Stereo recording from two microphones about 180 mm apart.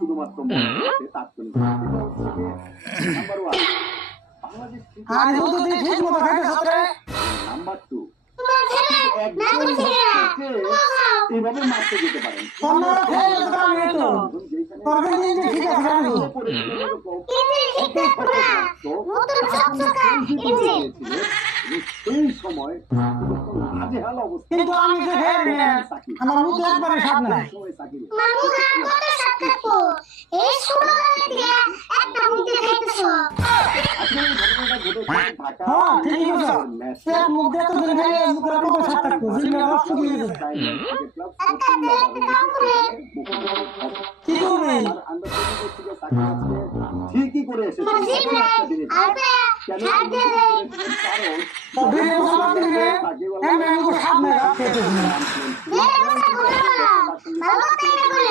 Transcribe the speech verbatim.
শুধুমাত্র মনে তাৎক্ষণিক number one Bangladesh number two এইভাবে মারতে যেতে পারেন সেই সময় নাজেহাল অবস্থা ঠিকই করে এসেছে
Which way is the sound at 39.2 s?
Centre (ahead or behind).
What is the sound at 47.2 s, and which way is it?
Music, 15° left (ahead or behind).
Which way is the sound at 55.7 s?
Centre (ahead or behind).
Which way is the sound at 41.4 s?
Centre (ahead or behind).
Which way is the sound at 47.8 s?
Centre (ahead or behind).